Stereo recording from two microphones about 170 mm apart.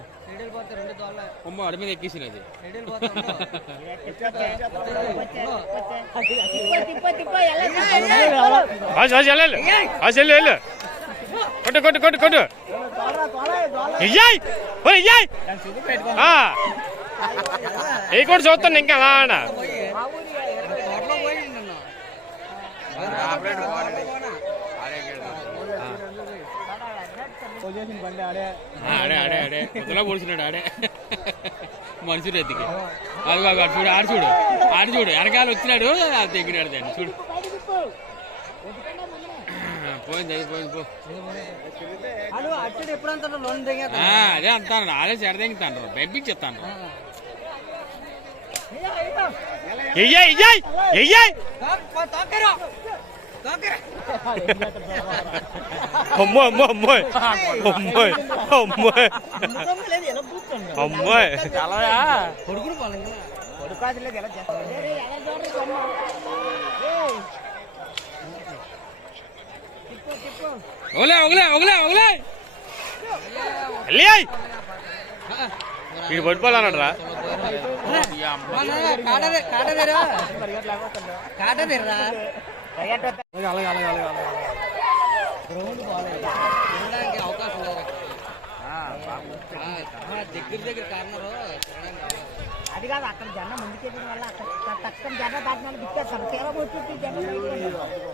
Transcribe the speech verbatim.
అమ్మ అడి మీద ఎక్కిసినది కొట్టు కొట్టు కొట్టు కొట్టు ఏ కూడా చూస్తాను ఇంకా అలా ఆడే ఆడే ఆడే కొత్తలా పొడిచినాడు ఆడే మనుషులు ఎత్తికి అది చూడు ఆడు చూడు ఆడు చూడు వెనకాల వచ్చినాడు అది తెగినాడు దాన్ని చూడు పోయింది అది పోయింది పో అదే అంటాను అదే చెడదెంగుతాను పంపించేస్తాను అమ్మో అమ్మో అమ్మోయ్ అమ్మోయ్ అమ్మోయ్ అమ్మోయ్ ఓలే ఓలే ఓలే ఓలే వీడు పడిపోవాలన్నాడు రా అలాగే అలాగే అలాగే గ్రౌండ్ బాగాలేదు అవకాశం లేదు దగ్గర దగ్గర కార్నర్ అది కాదు అక్కడ జనం ముందుకెళ్ళిన వల్ల అక్కడ తక్కువ జనం దాటిన బిట్టేస్తారు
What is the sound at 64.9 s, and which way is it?
Speech, 40° right (ahead or behind).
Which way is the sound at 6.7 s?
40° right (ahead or behind).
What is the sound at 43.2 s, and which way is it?
A man's voice, 60° left (ahead or behind).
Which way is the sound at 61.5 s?
10° left (ahead or behind).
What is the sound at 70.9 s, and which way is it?
Speech, 85° left.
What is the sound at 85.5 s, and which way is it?
Speech, 45° left (ahead or behind).